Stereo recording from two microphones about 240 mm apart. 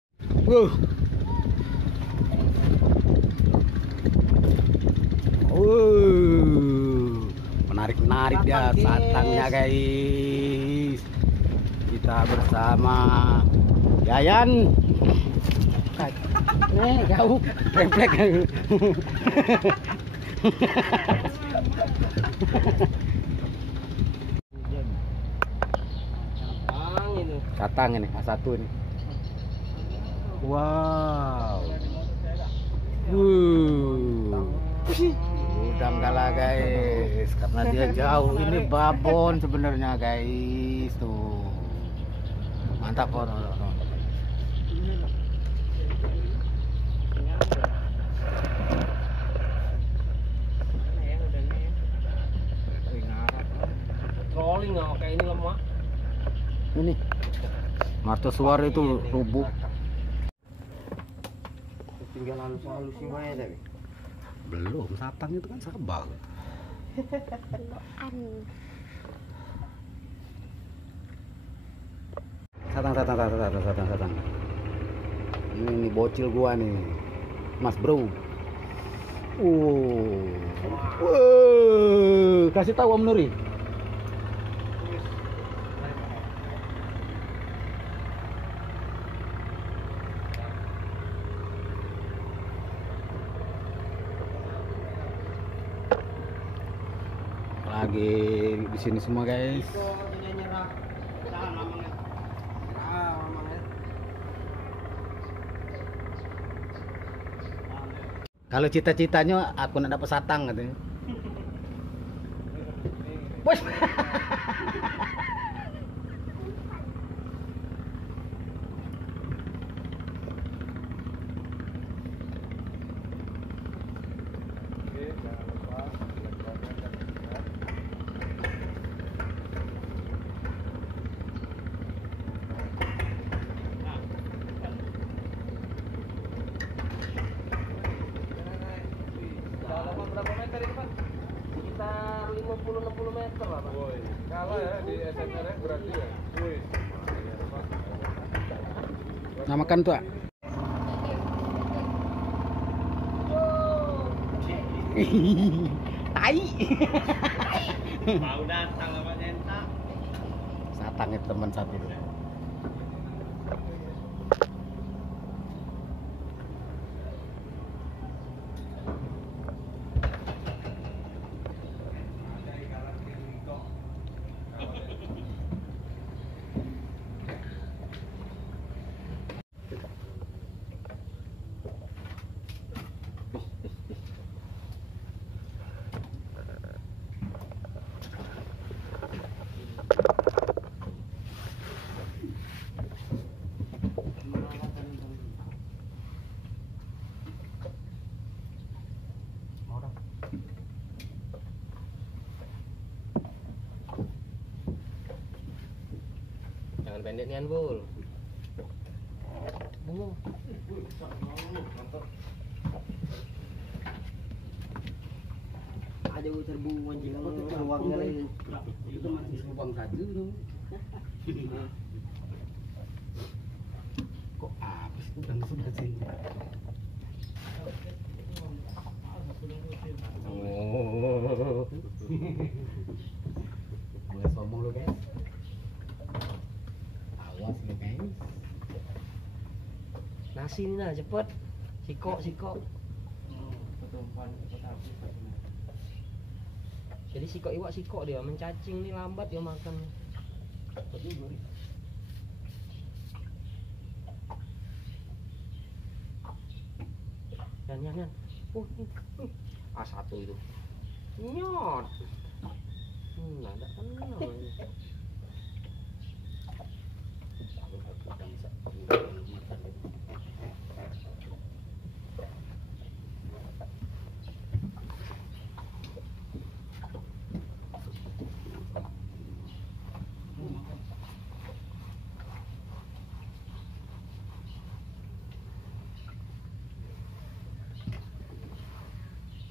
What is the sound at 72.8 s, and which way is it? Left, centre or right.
Speech, centre.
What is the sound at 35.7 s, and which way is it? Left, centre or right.
Speech, centre.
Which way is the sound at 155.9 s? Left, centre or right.
Centre.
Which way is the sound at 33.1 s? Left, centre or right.
Centre.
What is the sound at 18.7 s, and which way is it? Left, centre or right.
Speech, centre.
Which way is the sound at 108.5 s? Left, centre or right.
Centre.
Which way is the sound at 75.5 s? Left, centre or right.
Centre.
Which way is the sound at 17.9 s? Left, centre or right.
Centre.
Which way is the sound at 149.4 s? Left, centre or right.
Centre.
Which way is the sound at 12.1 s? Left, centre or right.
Centre.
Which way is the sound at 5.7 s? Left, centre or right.
Centre.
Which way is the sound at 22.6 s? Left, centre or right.
Centre.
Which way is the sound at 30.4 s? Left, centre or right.
Centre.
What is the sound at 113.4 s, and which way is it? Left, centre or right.
Fowl, centre.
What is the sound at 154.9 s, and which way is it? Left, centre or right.
Speech, centre.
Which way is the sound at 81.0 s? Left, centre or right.
Centre.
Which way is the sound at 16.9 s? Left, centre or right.
Left.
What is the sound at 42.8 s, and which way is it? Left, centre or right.
Speech, centre.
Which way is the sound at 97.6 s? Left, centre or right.
Centre.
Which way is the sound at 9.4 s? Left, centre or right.
Centre.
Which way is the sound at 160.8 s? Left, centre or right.
Centre.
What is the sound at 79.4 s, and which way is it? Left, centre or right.
Speech, centre.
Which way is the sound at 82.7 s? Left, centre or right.
Centre.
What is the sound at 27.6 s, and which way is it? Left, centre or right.
Speech, centre.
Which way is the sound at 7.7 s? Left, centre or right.
Centre.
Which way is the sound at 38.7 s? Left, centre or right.
Centre.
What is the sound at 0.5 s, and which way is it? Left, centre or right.
Speech, centre.